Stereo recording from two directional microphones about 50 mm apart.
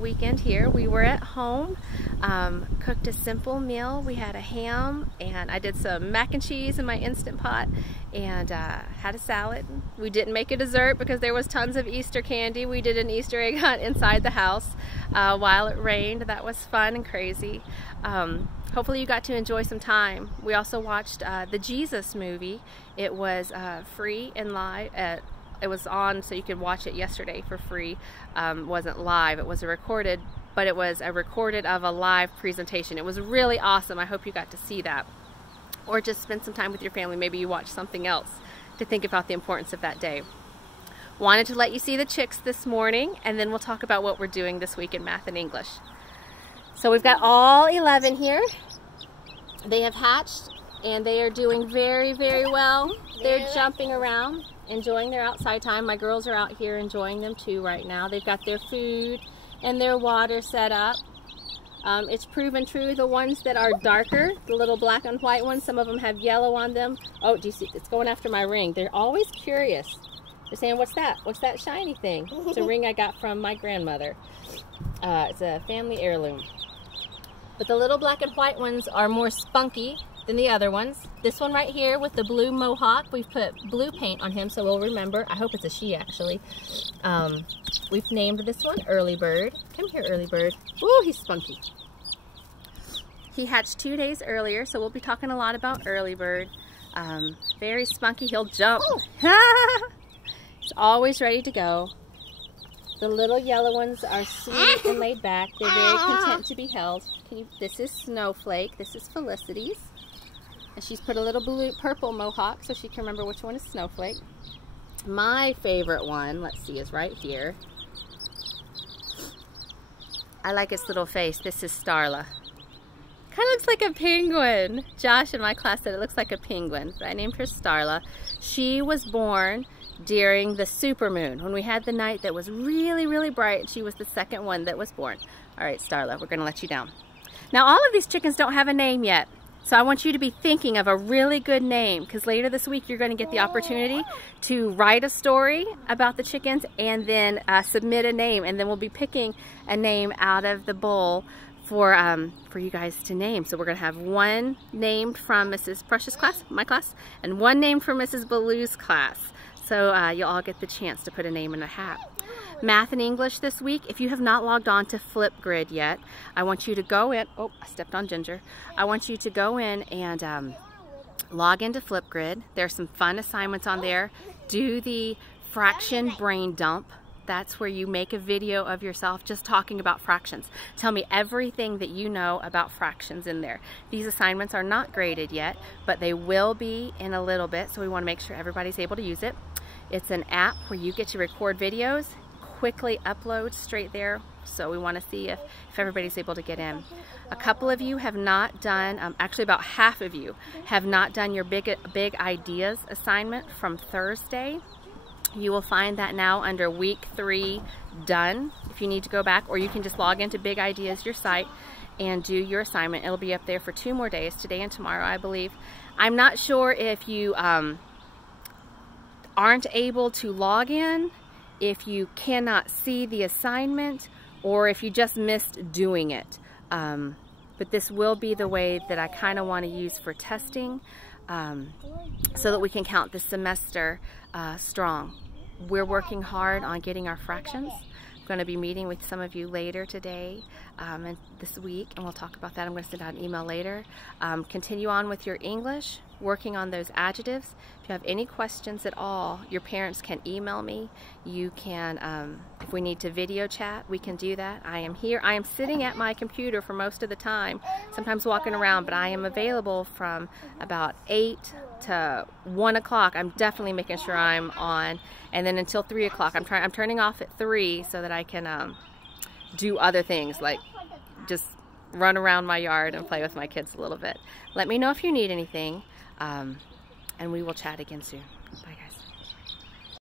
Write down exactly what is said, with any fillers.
Weekend here. We were at home, um, cooked a simple meal. We had a ham, and I did some mac and cheese in my Instant Pot, and uh, had a salad. We didn't make a dessert because there was tons of Easter candy. We did an Easter egg hunt inside the house uh, while it rained. That was fun and crazy. Um, hopefully you got to enjoy some time. We also watched uh, the Jesus movie. It was uh, free and live at It was on, so you could watch it yesterday for free. Um, wasn't live, it was a recorded, but it was a recorded of a live presentation. It was really awesome. I hope you got to see that. Or just spend some time with your family. Maybe you watch something else to think about the importance of that day. Wanted to let you see the chicks this morning, and then we'll talk about what we're doing this week in math and English. So we've got all eleven here. They have hatched, and they are doing very, very well. They're jumping around, enjoying their outside time. My girls are out here enjoying them too right now. They've got their food and their water set up. Um, it's proven true, the ones that are darker, the little black and white ones, some of them have yellow on them. Oh, do you see? It's going after my ring. They're always curious. They're saying, what's that? What's that shiny thing? It's a ring I got from my grandmother. Uh, it's a family heirloom. But the little black and white ones are more spunky than the other ones. This one right here with the blue mohawk, we've put blue paint on him so we'll remember. I hope it's a she actually. Um, we've named this one Early Bird. Come here, Early Bird. Ooh, he's spunky. He hatched two days earlier, so we'll be talking a lot about Early Bird. Um, very spunky, he'll jump. Oh. He's always ready to go. The little yellow ones are sweet and laid back. They're very content to be held. Can you, this is Snowflake. This is Felicity's. And she's put a little blue, purple mohawk so she can remember which one is Snowflake. My favorite one, let's see, is right here. I like its little face. This is Starla. Kind of looks like a penguin. Josh in my class said it looks like a penguin, but I named her Starla. She was born during the supermoon, when we had the night that was really, really bright. She was the second one that was born. All right, Starla, we're gonna let you down. Now, all of these chickens don't have a name yet. So I want you to be thinking of a really good name, because later this week you're going to get the opportunity to write a story about the chickens and then uh, submit a name, and then we'll be picking a name out of the bowl for um, for you guys to name. So we're going to have one named from Missus Precious' class, my class, and one named from Missus Ballou's class. So uh, you'll all get the chance to put a name in a hat. Math and English this week, if you have not logged on to Flipgrid yet, I want you to go in, oh, I stepped on Ginger. I want you to go in and um, log into Flipgrid. There's some fun assignments on there. Do the fraction brain dump. That's where you make a video of yourself just talking about fractions. Tell me everything that you know about fractions in there. These assignments are not graded yet, but they will be in a little bit, so we want to make sure everybody's able to use it. It's an app where you get to record videos, quickly upload straight there, so we want to see if, if everybody's able to get in. A couple of you have not done, um, actually about half of you have not done your big, big ideas assignment from Thursday. You will find that now under week three done if you need to go back, or you can just log into Big Ideas, your site, and do your assignment. It'll be up there for two more days, today and tomorrow, I believe. I'm not sure if you um, aren't able to log in, if you cannot see the assignment, or if you just missed doing it. Um, but this will be the way that I kind of want to use for testing, um, so that we can count this semester uh, strong. We're working hard on getting our fractions. I'm going to be meeting with some of you later today um, and this week, and we'll talk about that. I'm going to send out an email later. Um, continue on with your English, working on those adjectives. If you have any questions at all, your parents can email me. You can, um, if we need to video chat, we can do that. I am here. I am sitting at my computer for most of the time, sometimes walking around, but I am available from about eight to one o'clock. I'm definitely making sure I'm on, and then until three o'clock. I'm trying. I'm turning off at three so that I can um, do other things like just run around my yard and play with my kids a little bit. Let me know if you need anything. Um, and we will chat again soon. Bye, guys.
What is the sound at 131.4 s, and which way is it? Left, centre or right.
Speech, left.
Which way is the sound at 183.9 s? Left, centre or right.
Left.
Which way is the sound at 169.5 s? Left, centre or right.
Left.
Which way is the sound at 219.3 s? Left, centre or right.
Centre.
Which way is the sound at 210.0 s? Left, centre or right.
Left.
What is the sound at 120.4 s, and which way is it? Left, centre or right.
Speech, left.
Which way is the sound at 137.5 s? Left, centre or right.
Left.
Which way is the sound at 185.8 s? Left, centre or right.
Left.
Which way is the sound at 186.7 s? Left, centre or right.
Left.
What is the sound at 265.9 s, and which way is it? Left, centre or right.
Speech, centre.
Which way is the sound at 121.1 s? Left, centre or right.
Left.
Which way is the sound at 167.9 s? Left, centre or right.
Left.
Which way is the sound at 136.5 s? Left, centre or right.
Centre.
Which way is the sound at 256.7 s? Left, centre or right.
Left.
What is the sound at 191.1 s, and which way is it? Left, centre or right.
Speech, centre.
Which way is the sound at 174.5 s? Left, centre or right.
Left.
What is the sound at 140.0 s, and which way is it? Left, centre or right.
Speech, left.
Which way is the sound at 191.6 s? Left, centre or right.
Left.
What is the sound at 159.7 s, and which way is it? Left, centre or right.
A woman's voice, left.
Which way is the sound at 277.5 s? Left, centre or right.
Left.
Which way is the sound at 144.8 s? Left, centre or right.
Left.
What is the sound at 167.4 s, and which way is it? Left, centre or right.
Speech, centre.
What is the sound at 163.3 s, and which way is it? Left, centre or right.
Speech, left.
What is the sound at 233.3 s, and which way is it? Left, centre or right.
Speech, left.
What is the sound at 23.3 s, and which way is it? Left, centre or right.
Speech, centre.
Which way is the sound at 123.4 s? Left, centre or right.
Left.